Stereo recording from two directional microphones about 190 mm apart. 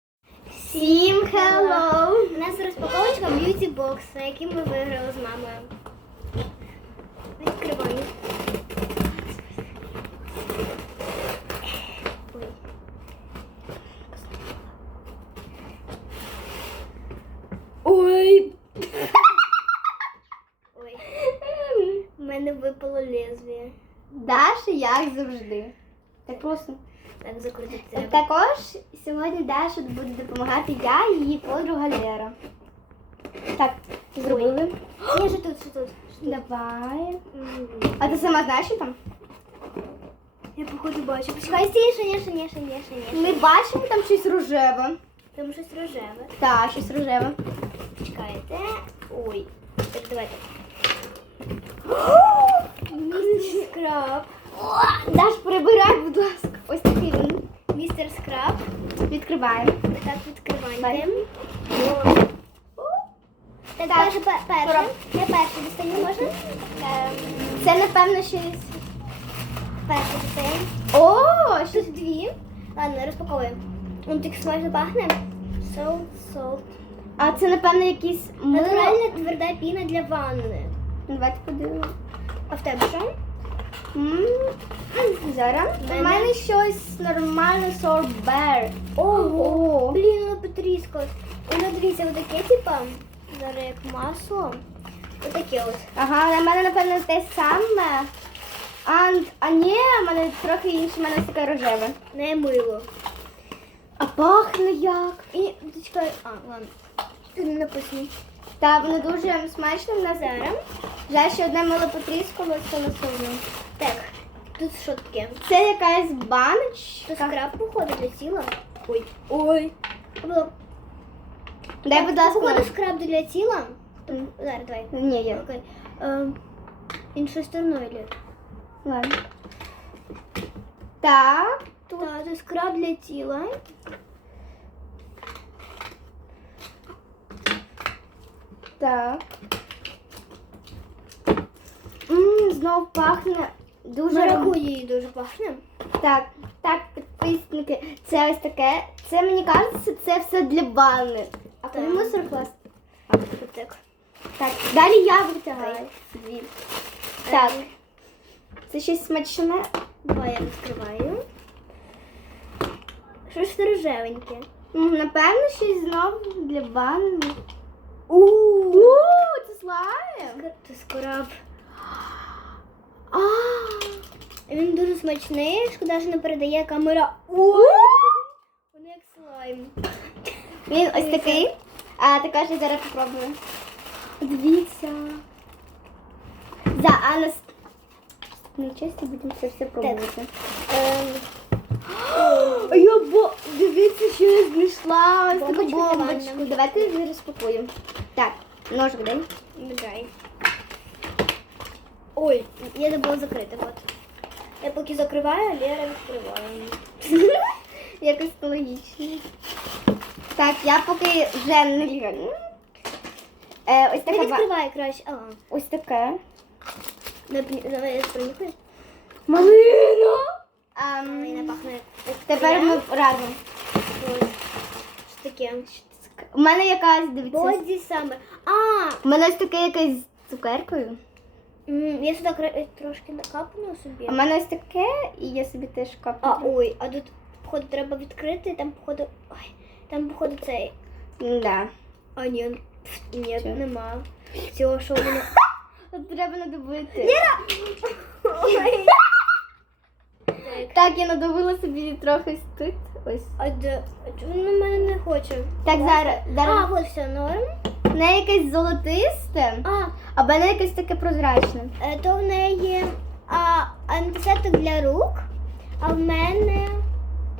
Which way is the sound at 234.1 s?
15° left (ahead or behind).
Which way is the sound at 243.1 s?
Centre (ahead or behind).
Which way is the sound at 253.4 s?
Centre (ahead or behind).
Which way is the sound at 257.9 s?
15° left (ahead or behind).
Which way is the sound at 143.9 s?
5° left (ahead or behind).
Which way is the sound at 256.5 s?
Centre (ahead or behind).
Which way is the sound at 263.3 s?
Centre (ahead or behind).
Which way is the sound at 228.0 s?
Centre (ahead or behind).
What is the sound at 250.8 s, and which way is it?
A woman's voice, 20° left (ahead or behind).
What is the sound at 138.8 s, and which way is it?
A woman's voice, 15° left (ahead or behind).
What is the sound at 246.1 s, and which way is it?
Speech, 10° left (ahead or behind).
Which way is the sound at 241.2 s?
15° left (ahead or behind).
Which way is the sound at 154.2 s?
5° left (ahead or behind).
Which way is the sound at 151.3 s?
Centre (ahead or behind).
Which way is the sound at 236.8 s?
60° left (ahead or behind).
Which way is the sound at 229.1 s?
20° left (ahead or behind).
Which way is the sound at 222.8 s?
5° left (ahead or behind).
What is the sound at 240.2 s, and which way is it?
A child's voice, 5° right (ahead or behind).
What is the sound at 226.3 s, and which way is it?
A child's voice, 15° left (ahead or behind).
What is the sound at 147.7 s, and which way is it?
A woman's voice, 15° left (ahead or behind).